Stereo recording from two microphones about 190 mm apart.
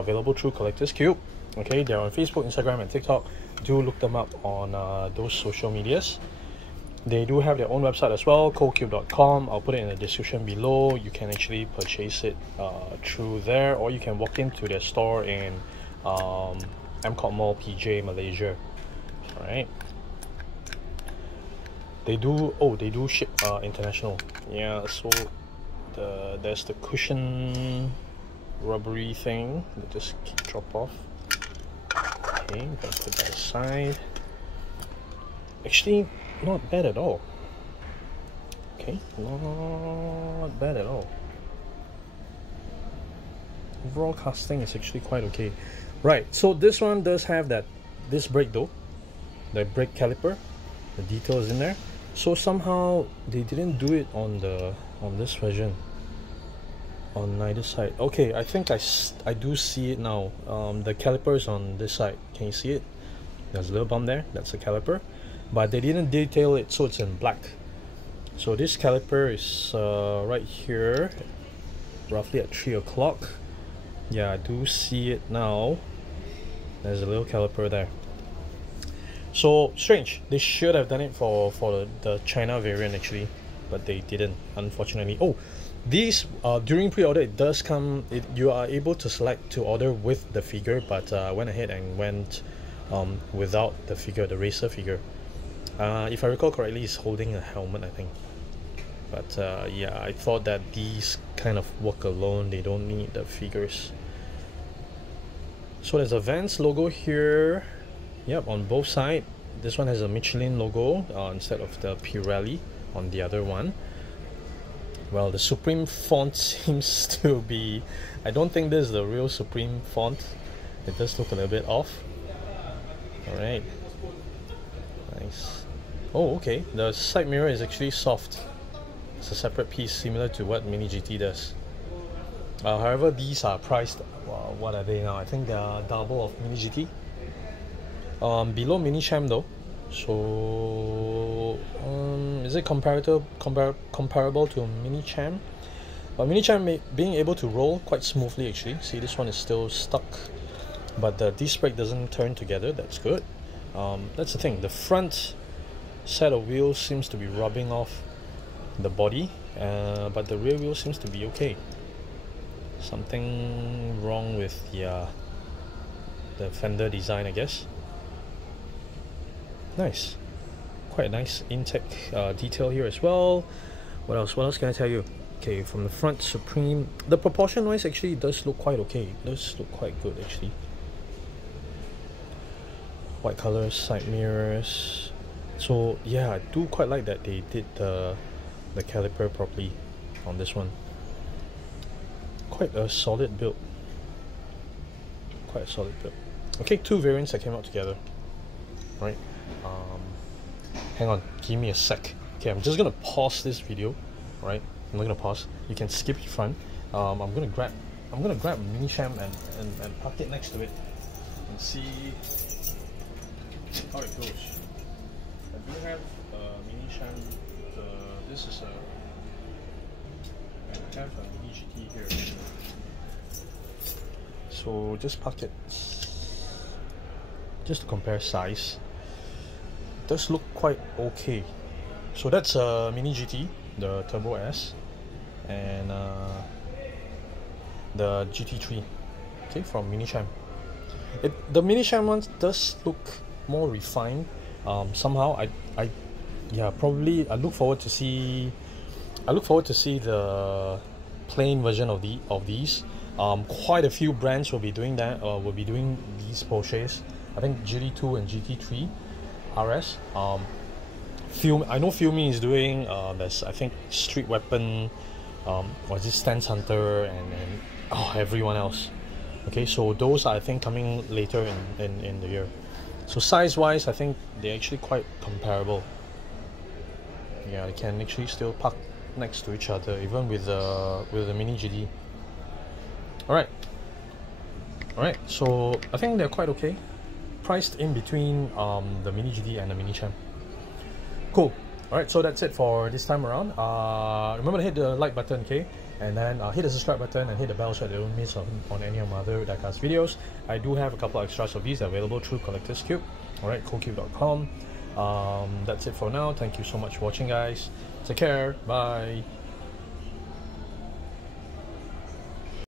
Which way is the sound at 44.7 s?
10° right (ahead or behind).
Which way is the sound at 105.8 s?
5° right (ahead or behind).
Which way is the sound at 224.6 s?
15° left (ahead or behind).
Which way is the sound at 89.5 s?
5° right (ahead or behind).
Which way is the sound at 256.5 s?
40° right (ahead or behind).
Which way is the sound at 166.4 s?
Centre (ahead or behind).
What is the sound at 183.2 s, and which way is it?
Speech, 5° right (ahead or behind).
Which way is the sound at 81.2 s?
5° right (ahead or behind).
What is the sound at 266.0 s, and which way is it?
Speech, 10° right (ahead or behind).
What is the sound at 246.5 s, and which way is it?
Speech, 10° right (ahead or behind).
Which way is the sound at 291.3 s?
15° right (ahead or behind).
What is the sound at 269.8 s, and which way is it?
Speech, centre (ahead or behind).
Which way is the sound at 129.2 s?
Centre (ahead or behind).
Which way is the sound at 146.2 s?
Centre (ahead or behind).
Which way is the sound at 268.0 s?
5° right (ahead or behind).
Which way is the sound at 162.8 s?
Centre (ahead or behind).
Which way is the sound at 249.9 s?
5° right (ahead or behind).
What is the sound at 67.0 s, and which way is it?
Speech, 5° right (ahead or behind).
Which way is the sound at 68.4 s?
10° right (ahead or behind).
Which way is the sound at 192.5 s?
5° right (ahead or behind).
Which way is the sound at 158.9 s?
Centre (ahead or behind).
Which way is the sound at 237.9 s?
Centre (ahead or behind).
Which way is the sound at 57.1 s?
10° right (ahead or behind).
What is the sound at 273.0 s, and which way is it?
Speech, 5° right (ahead or behind).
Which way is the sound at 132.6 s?
Centre (ahead or behind).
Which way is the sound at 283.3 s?
5° right (ahead or behind).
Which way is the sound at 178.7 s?
5° right (ahead or behind).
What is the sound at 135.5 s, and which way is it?
Speech, 35° left (ahead or behind).